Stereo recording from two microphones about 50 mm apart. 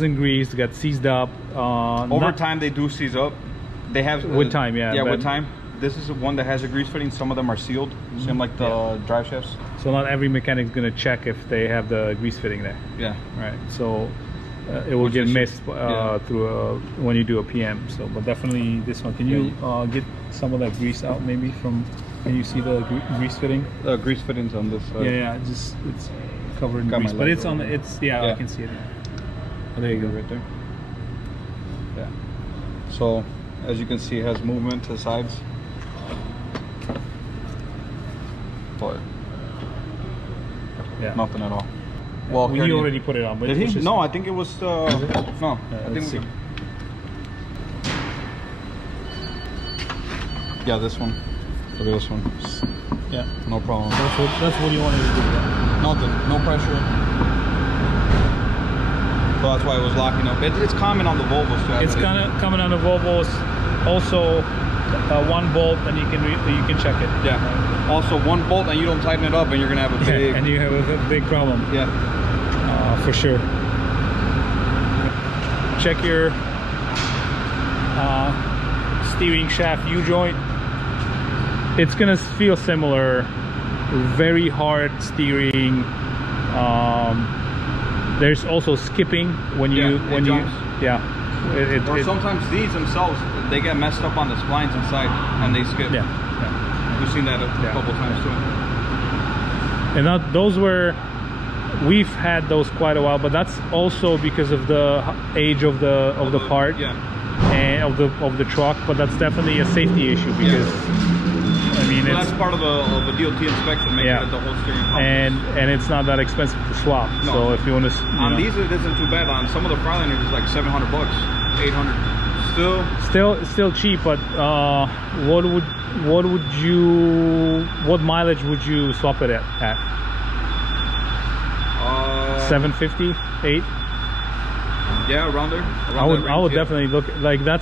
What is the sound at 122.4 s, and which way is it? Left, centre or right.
Vehicle, left.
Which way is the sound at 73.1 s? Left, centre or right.
Left.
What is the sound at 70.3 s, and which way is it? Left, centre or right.
Speech, left.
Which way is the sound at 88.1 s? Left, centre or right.
Left.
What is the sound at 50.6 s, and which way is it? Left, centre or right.
Speech, centre.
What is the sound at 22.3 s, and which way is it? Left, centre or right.
A man's voice, left.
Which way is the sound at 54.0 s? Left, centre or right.
Left.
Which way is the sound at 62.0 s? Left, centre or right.
Left.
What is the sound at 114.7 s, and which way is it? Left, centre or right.
Speech, left.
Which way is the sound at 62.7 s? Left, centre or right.
Left.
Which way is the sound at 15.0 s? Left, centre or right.
Left.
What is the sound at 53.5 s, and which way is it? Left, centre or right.
Speech, centre.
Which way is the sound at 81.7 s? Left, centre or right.
Left.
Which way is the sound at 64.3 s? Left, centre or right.
Left.